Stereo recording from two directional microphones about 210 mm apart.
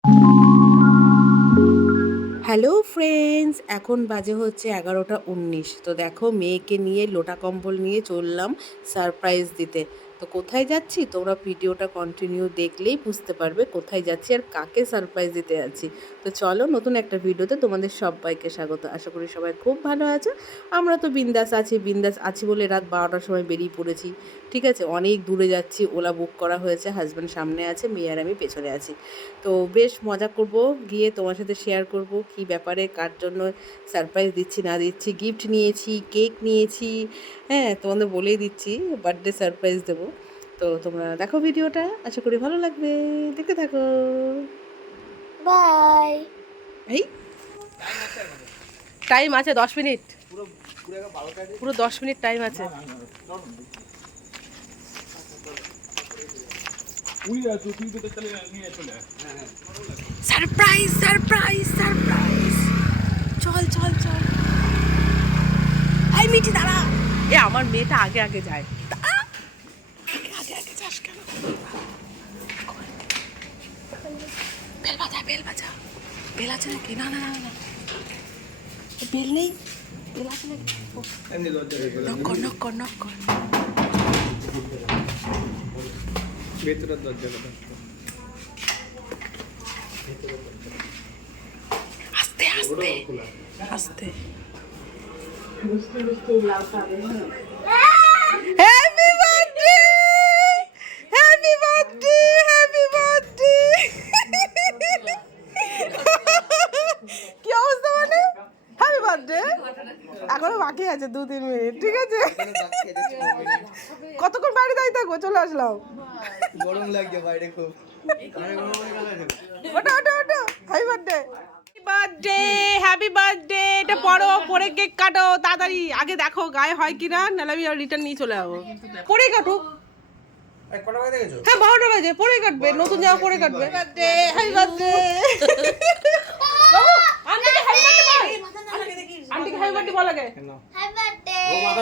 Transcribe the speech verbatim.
Hello friends, এখন বাজে হচ্ছে এগারোটা উনিশ। তো দেখো, মেয়েকে নিয়ে লোটা কম্বল নিয়ে চললাম সারপ্রাইজ দিতে। তো কোথায় যাচ্ছি তোমরা ভিডিওটা কন্টিনিউ দেখলেই বুঝতে পারবে কোথায় যাচ্ছি আর কাকে সারপ্রাইজ দিতে যাচ্ছি। তো চলো, নতুন একটা ভিডিওতে তোমাদের সবাইকে স্বাগত। আশা করি সবাই খুব ভালো আছো। আমরা তো বিন্দাস আছি বিন্দাস আছি বলে রাত বারোটার সময় বেরিয়ে পড়েছি। ঠিক আছে, অনেক দূরে যাচ্ছি, ওলা বুক করা হয়েছে, হাজব্যান্ড সামনে আছে, মেয়ে আর আমি পেছনে আছি। তো বেশ মজা করব, গিয়ে তোমার সাথে শেয়ার করব কি ব্যাপারে, কার জন্য সারপ্রাইজ দিচ্ছি না দিচ্ছি। গিফট নিয়েছি, কেক নিয়েছি, হ্যাঁ তোমাদের বলেই দিচ্ছি বার্থডে সারপ্রাইজ দেবো। তো তোমরা দেখো ভিডিওটা, আশা করি ভালো লাগবে, দেখতে থাকো। বাই। এই টাইম আছে দশ মিনিট, পুরো দশ মিনিট টাইম আছে। সারপ্রাইজ সারপ্রাইজ সারপ্রাইজ, চল চল চল। এই মিঠি দাঁড়া, এ আমার মেয়েটা আগে আগে যায়। আগে আগে যাস কেন? বেল বাজা বেল বাজা। বেল আছে নাকি? না না না না, বেল নেই। বেল আছে নাকি? নক কর নক কর নক কর। ভেতরের দরজাটা আস্তে আস্তে আস্তে। Happy birthday happy birthday happy birthday. কি অবস্থা মানে? Happy birthday. এখনো বাকি আছে দু তিন মিনিট, ঠিক আছে? কতক্ষণ বাইরে দাঁড়িয়ে থাকবো? চলে আসলাম। গরম লাগছে বাইরে খুব। ওটা ওটা ওটা happy birthday birthday happy birthday. এটা পড়ো, পরে কেক কাটো তাড়াতাড়ি। আগে দেখো গায়ে হয় কিনা, নাহলে আমি রিটার্ন নিয়ে চলে যাবো। পরে কাটো। হ্যাঁ বারোটা বাজে, পরে কাটবে, নতুন জামা পরে কাটবে। Birthday happy birthday. আন্টিকে হ্যাপি বার্থডে বল, আন্টিকে হ্যাপি বার্থডে বল আগে। Happy birthday.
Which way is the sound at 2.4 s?
25° right (ahead or behind).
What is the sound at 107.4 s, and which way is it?
Female singing, 5° left (ahead or behind).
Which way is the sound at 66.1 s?
10° left (ahead or behind).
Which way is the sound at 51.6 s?
Centre (ahead or behind).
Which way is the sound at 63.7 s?
5° left (ahead or behind).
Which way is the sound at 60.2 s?
5° left (ahead or behind).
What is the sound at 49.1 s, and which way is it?
Speech, centre (ahead or behind).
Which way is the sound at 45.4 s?
30° right (ahead or behind).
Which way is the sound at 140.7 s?
35° left (ahead or behind).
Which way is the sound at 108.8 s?
15° left (ahead or behind).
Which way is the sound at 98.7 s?
40° right (ahead or behind).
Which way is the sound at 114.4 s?
Centre (ahead or behind).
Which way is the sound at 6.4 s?
25° right (ahead or behind).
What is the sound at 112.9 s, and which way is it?
Music, 20° left (ahead or behind).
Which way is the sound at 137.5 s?
30° left (ahead or behind).